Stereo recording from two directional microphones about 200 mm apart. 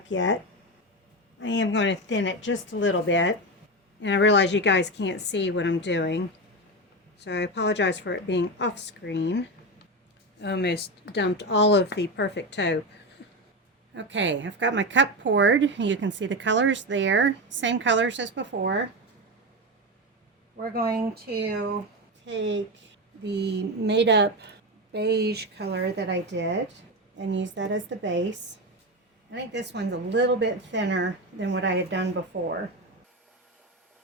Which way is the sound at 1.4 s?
65° left (ahead or behind).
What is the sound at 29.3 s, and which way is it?
A woman's voice, 60° right (ahead or behind).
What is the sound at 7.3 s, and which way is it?
A woman's voice, 60° left (ahead or behind).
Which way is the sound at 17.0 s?
65° right (ahead or behind).